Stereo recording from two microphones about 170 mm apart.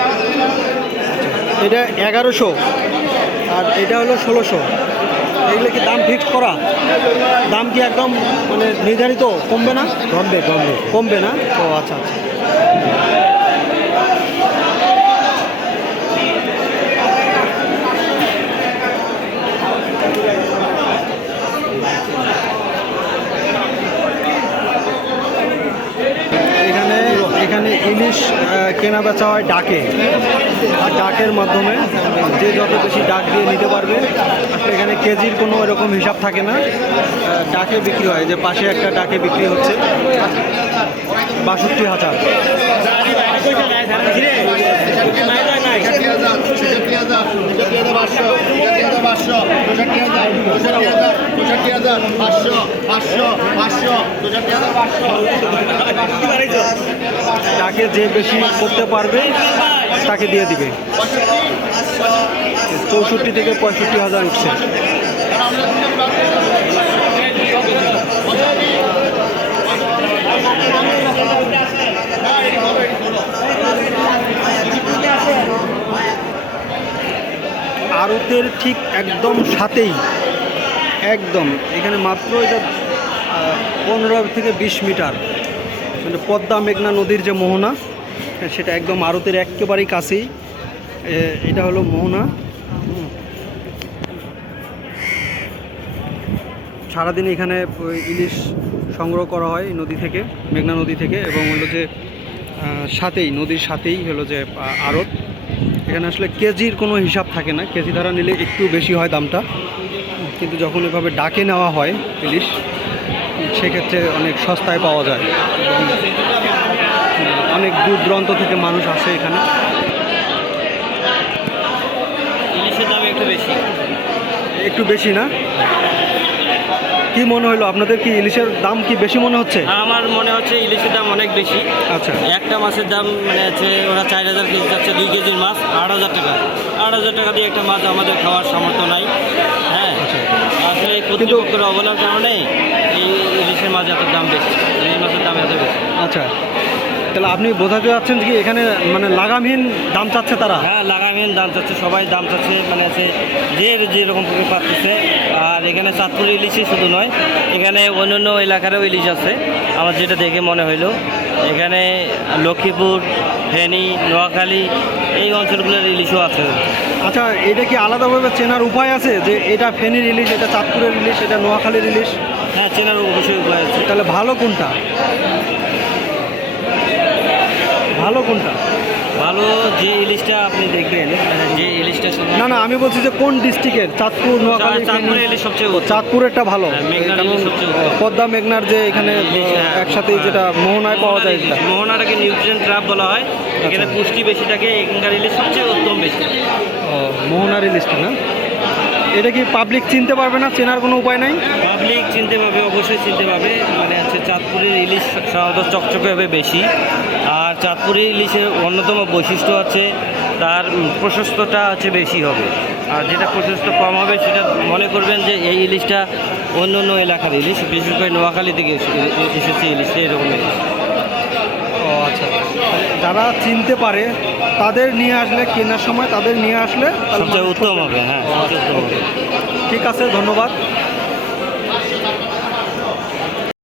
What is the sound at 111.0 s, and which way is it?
Speech, 15° right (ahead or behind).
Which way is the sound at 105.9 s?
15° right (ahead or behind).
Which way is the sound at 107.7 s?
Centre (ahead or behind).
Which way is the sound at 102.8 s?
30° right (ahead or behind).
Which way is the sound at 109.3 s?
10° right (ahead or behind).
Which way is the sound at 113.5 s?
15° right (ahead or behind).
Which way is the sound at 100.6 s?
5° left (ahead or behind).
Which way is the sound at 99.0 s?
Centre (ahead or behind).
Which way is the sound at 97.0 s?
10° right (ahead or behind).